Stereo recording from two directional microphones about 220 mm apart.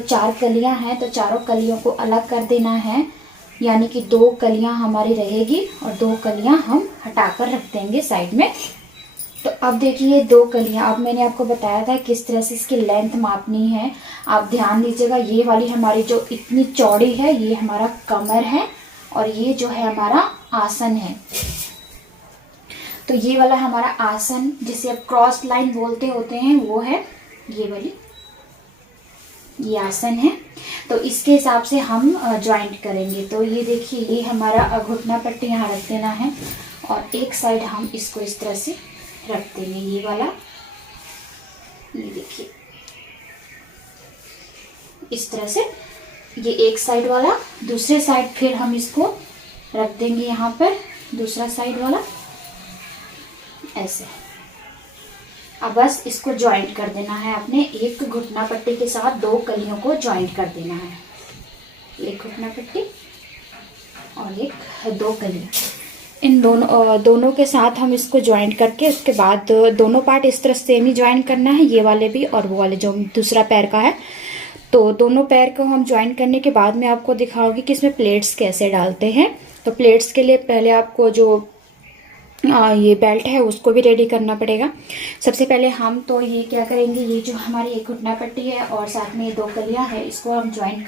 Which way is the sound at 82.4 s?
40° right (ahead or behind).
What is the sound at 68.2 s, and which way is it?
Speech, 35° right (ahead or behind).